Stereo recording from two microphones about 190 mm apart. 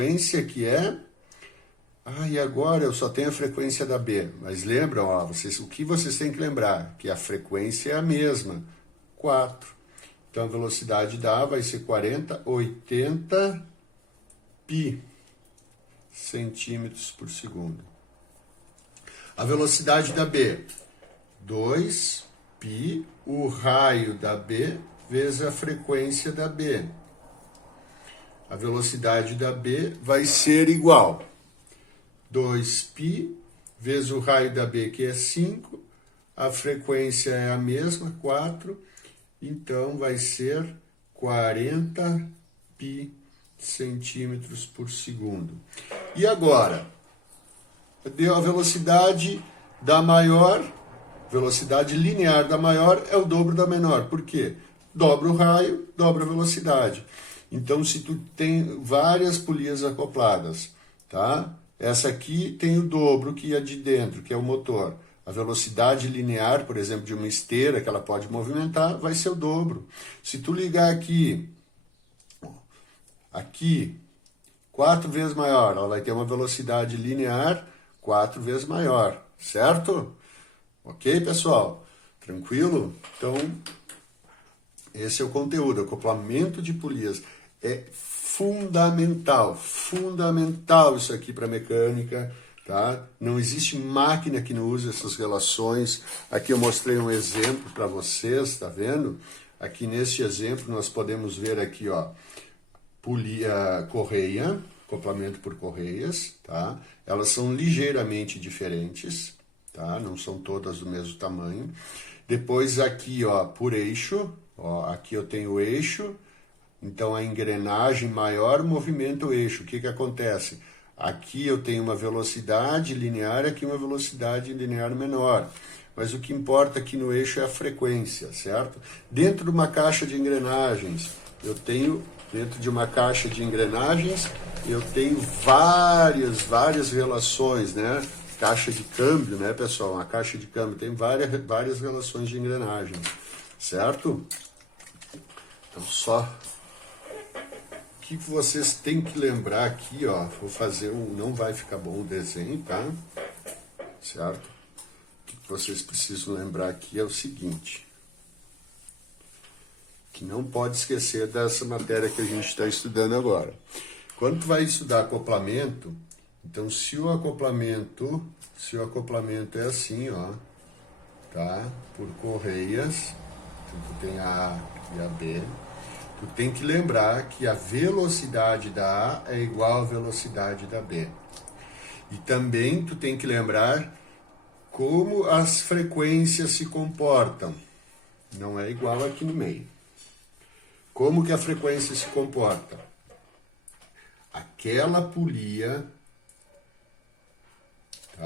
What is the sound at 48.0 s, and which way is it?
A man's voice, 35° left (ahead or behind).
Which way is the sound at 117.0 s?
35° left (ahead or behind).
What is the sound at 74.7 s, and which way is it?
Speech, 30° left (ahead or behind).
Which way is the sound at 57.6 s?
35° left (ahead or behind).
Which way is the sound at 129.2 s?
30° left (ahead or behind).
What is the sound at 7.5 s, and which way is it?
Speech, 40° left (ahead or behind).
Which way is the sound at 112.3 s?
35° left (ahead or behind).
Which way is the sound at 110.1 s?
40° left (ahead or behind).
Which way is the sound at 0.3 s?
40° left (ahead or behind).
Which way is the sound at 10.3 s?
40° left (ahead or behind).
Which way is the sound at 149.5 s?
45° left (ahead or behind).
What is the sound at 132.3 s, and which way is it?
Speech, 25° left (ahead or behind).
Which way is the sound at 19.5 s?
50° left (ahead or behind).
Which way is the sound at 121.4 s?
35° left (ahead or behind).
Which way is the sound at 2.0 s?
40° left (ahead or behind).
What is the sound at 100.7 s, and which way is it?
Speech, 30° left (ahead or behind).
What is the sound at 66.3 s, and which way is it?
Speech, 35° left (ahead or behind).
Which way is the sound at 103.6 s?
35° left (ahead or behind).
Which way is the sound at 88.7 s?
35° left (ahead or behind).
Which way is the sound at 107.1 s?
40° left (ahead or behind).